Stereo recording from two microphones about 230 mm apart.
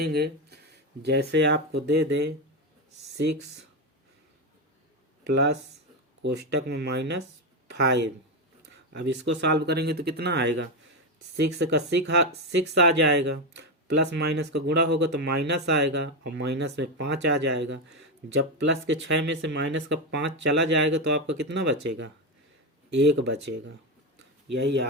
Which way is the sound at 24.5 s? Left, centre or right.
Right.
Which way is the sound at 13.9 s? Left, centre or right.
Right.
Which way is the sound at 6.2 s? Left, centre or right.
Right.